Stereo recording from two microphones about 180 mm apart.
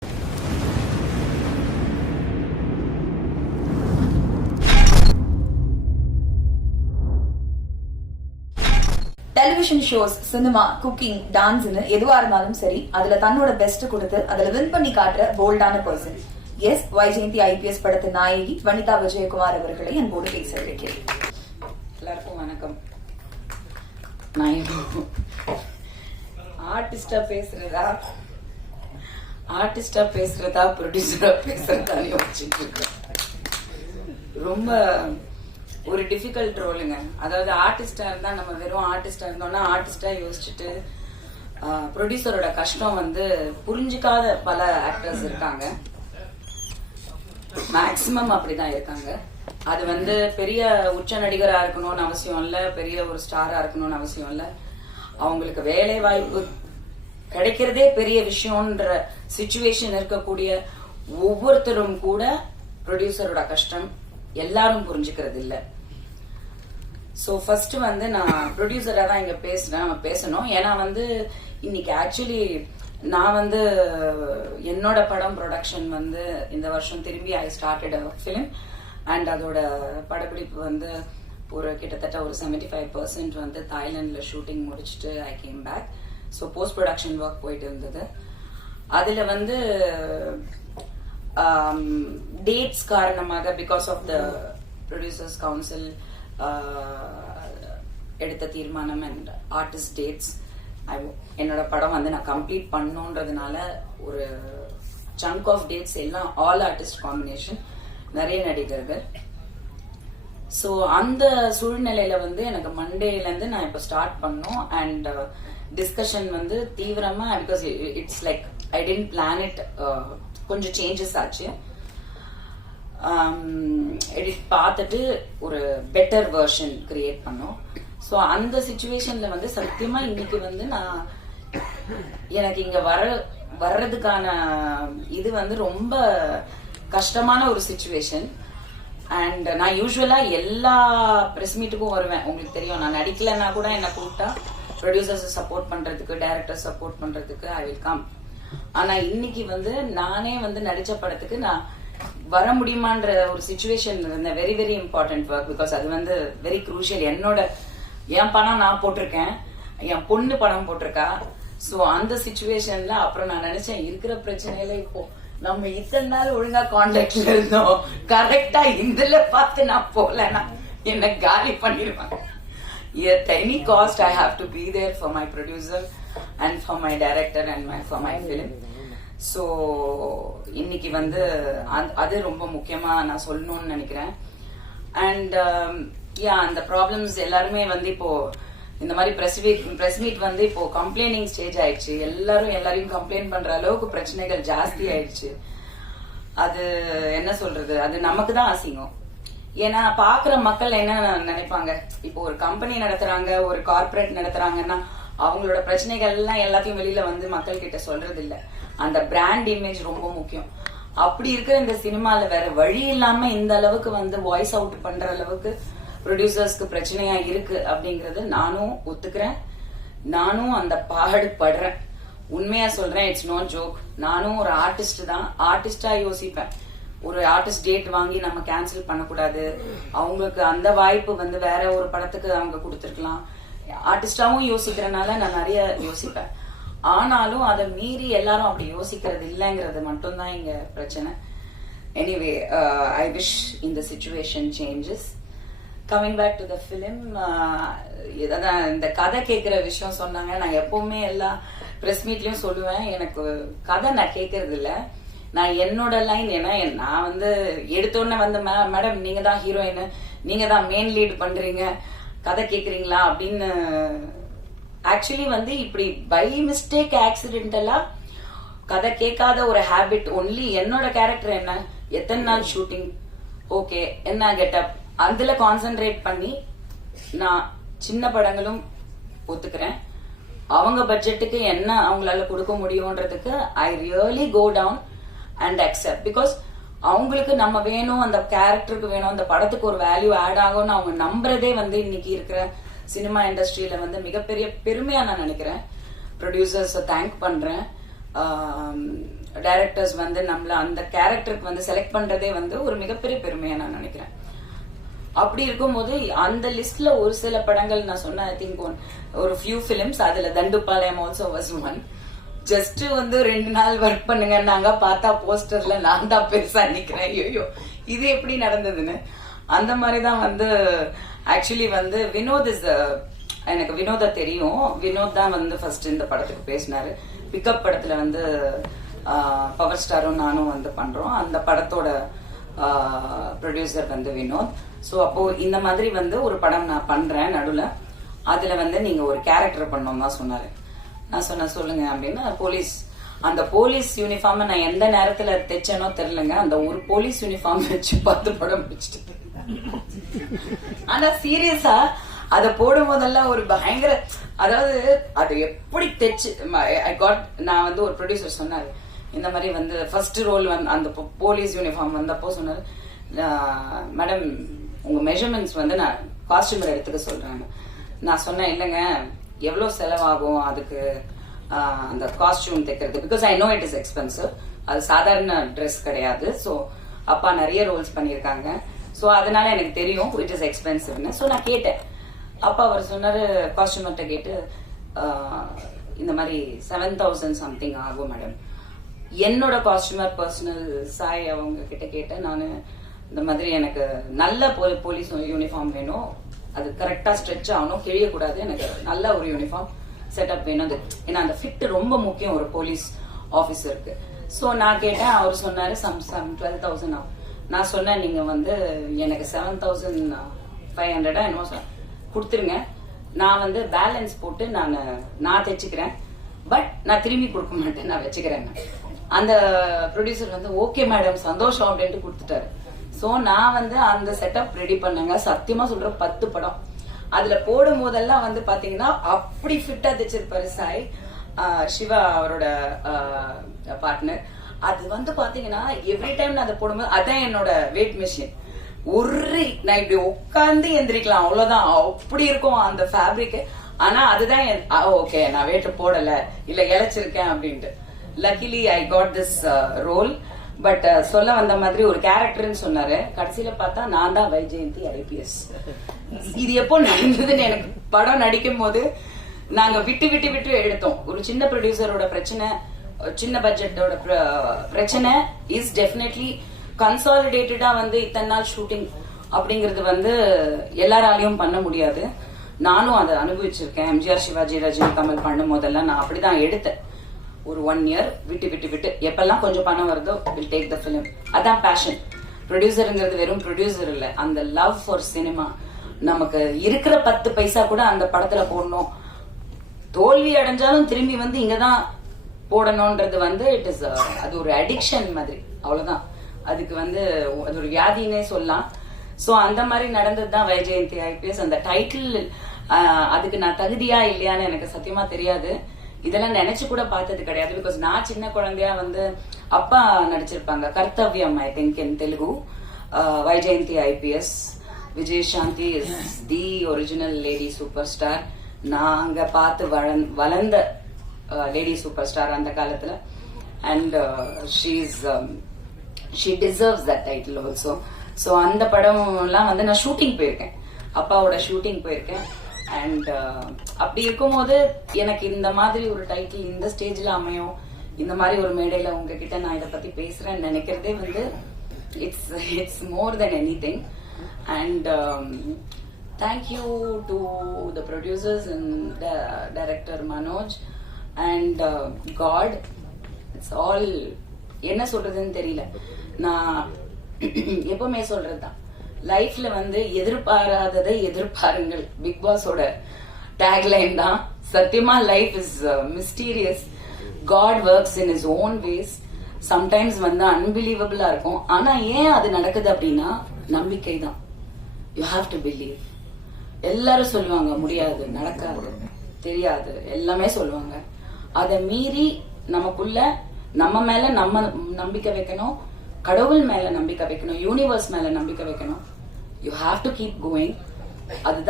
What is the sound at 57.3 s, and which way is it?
A woman's voice, 20° right (ahead or behind).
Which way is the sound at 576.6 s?
25° right (ahead or behind).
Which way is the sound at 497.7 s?
20° right (ahead or behind).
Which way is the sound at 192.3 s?
20° right (ahead or behind).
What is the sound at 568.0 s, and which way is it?
A woman's voice, 25° right (ahead or behind).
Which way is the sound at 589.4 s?
20° right (ahead or behind).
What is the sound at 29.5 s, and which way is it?
A woman's voice, 20° right (ahead or behind).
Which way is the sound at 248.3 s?
25° right (ahead or behind).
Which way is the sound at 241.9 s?
20° right (ahead or behind).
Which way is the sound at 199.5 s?
20° right (ahead or behind).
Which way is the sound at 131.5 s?
55° left (ahead or behind).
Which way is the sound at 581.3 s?
20° right (ahead or behind).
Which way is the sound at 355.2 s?
25° right (ahead or behind).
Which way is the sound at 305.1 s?
20° right (ahead or behind).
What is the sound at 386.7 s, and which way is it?
A woman's voice, 20° right (ahead or behind).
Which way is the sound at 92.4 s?
25° right (ahead or behind).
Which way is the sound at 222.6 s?
20° right (ahead or behind).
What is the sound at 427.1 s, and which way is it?
A woman's voice, 20° right (ahead or behind).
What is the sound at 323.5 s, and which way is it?
A woman's voice, 20° right (ahead or behind).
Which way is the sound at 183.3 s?
20° right (ahead or behind).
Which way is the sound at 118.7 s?
20° right (ahead or behind).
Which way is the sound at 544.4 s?
25° right (ahead or behind).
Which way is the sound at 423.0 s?
20° right (ahead or behind).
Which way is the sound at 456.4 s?
20° right (ahead or behind).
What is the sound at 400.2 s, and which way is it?
A woman's voice, 20° right (ahead or behind).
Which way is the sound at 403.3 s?
20° right (ahead or behind).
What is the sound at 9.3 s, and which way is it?
A woman's voice, 20° right (ahead or behind).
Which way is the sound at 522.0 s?
20° right (ahead or behind).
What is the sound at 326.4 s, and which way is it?
A woman's voice, 25° right (ahead or behind).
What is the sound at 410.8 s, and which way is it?
A woman's voice, 20° right (ahead or behind).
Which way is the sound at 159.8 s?
20° right (ahead or behind).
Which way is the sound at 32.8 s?
60° left (ahead or behind).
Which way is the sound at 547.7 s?
25° right (ahead or behind).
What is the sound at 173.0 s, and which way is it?
A woman's voice, 20° right (ahead or behind).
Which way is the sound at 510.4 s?
25° right (ahead or behind).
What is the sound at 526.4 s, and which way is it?
Speech, 25° right (ahead or behind).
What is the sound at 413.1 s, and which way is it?
A woman's voice, 25° right (ahead or behind).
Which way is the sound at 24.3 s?
25° right (ahead or behind).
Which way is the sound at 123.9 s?
20° right (ahead or behind).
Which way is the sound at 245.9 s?
20° right (ahead or behind).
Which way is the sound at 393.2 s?
20° right (ahead or behind).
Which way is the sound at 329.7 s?
20° right (ahead or behind).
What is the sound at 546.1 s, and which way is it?
Speech, 25° right (ahead or behind).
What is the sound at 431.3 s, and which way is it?
A woman's voice, 25° right (ahead or behind).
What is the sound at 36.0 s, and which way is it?
A woman's voice, 20° right (ahead or behind).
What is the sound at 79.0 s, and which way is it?
A woman's voice, 25° right (ahead or behind).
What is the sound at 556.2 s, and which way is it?
Speech, 25° right (ahead or behind).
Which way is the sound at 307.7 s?
20° right (ahead or behind).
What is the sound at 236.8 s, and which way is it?
A woman's voice, 20° right (ahead or behind).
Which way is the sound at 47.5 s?
20° right (ahead or behind).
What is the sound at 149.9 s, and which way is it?
Speech, 20° right (ahead or behind).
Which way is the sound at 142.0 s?
20° right (ahead or behind).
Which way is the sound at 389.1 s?
25° right (ahead or behind).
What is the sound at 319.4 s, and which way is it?
A woman's voice, 20° right (ahead or behind).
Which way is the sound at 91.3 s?
25° right (ahead or behind).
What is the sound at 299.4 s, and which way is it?
Speech, 20° right (ahead or behind).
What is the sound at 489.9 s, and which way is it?
A man's voice, 20° right (ahead or behind).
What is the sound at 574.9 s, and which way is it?
A woman's voice, 25° right (ahead or behind).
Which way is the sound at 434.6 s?
20° right (ahead or behind).